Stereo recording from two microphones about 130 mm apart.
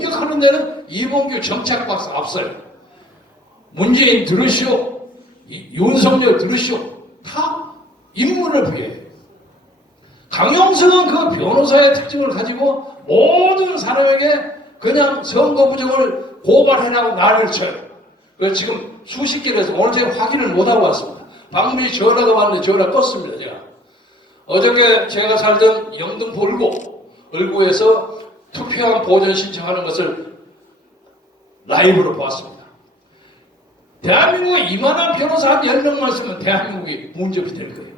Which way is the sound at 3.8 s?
35° left (ahead or behind).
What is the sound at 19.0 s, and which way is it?
A man's voice, 35° left (ahead or behind).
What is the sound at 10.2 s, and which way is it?
A man's voice, 35° left (ahead or behind).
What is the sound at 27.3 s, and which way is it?
A man's voice, 35° left (ahead or behind).